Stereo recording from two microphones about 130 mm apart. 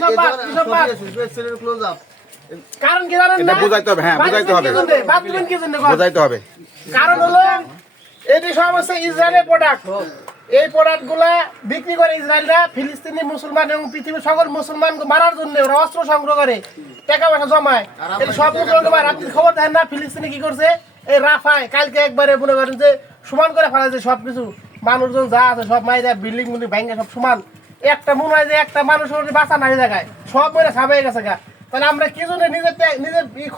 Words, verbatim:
কারণ কি জানেন না? বুঝাইতে হবে, হ্যাঁ বুঝাইতে হবে, বাথরুম কি জন্য বুঝাইতে হবে। কারণ হলো এটি সমস্ত ইসরায়েলের প্রোডাক্ট, এই প্রোডাক্টগুলা বিক্রি করে ইসরায়েলরা ফিলিস্তিনি মুসলমান এবং পৃথিবীর সকল মুসলমানকে মারার জন্য ওরা অস্ত্র সংগ্রহ করে, টাকা পয়সা জমায়। সব মুসলমান আপনি খবর দেখেন না ফিলিস্তিনি কি করছে? এই রাফায় কালকে একবারে মনে করেন যে সমান করে ফেলাছে সবকিছু, মানুষজন যা আছে সব মাইরা বিল্ডিং গুলি ভাঙে সব সমান। একটা মনে হয় যে একটা মানুষ বাঁচা নাই জায়গায় সব মেরে ছাপাই গেছে গা। তাহলে আমরা কি জন্য নিজের নিজের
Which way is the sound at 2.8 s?
35° left (ahead or behind).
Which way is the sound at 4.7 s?
25° left (ahead or behind).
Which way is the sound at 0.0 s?
20° left (ahead or behind).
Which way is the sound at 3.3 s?
15° left (ahead or behind).